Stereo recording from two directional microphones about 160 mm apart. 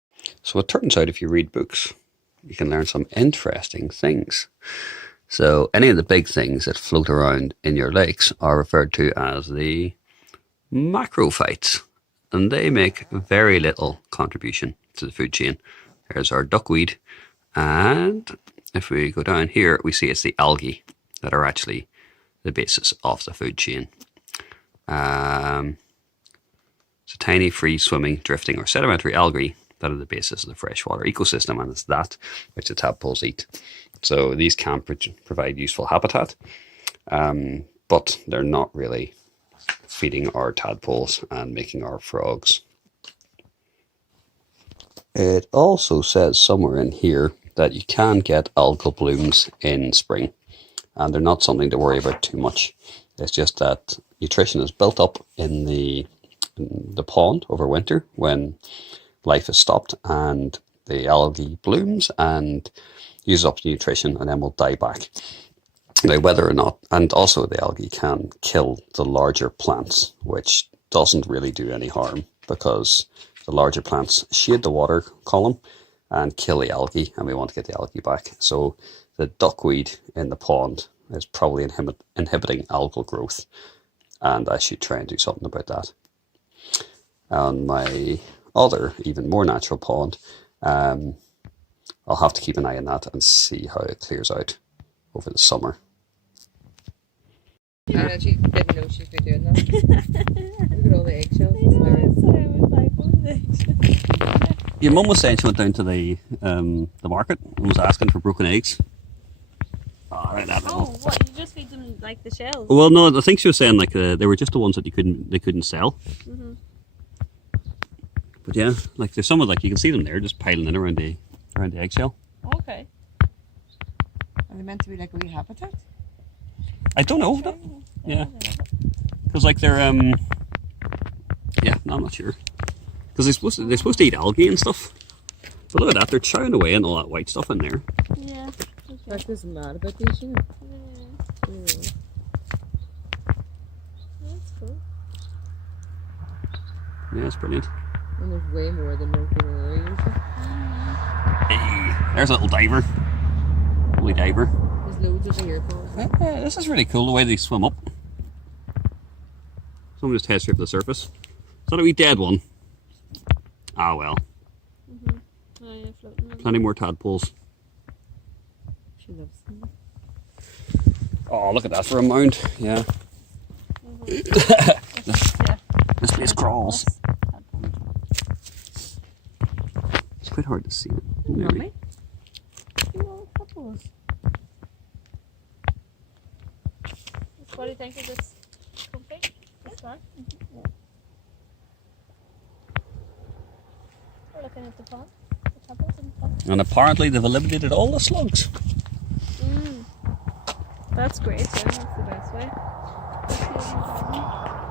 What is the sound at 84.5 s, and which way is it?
Speech, 40° right (ahead or behind).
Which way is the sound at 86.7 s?
35° right (ahead or behind).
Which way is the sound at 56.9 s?
40° right (ahead or behind).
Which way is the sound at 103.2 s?
60° right (ahead or behind).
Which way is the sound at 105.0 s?
20° right (ahead or behind).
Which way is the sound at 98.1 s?
85° right.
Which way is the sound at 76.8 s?
35° right (ahead or behind).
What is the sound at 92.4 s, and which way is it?
Speech, 25° right (ahead or behind).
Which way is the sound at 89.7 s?
45° right (ahead or behind).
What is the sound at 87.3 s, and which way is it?
Speech, 25° right (ahead or behind).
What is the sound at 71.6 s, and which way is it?
Speech, 25° right (ahead or behind).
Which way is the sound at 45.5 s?
40° right (ahead or behind).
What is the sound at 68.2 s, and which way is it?
Speech, 40° right (ahead or behind).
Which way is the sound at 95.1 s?
25° right (ahead or behind).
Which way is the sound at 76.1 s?
20° right (ahead or behind).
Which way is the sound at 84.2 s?
20° right (ahead or behind).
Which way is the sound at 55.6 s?
40° right (ahead or behind).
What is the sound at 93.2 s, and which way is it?
Speech, 45° right (ahead or behind).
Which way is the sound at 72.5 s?
40° right (ahead or behind).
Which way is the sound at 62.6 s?
30° right (ahead or behind).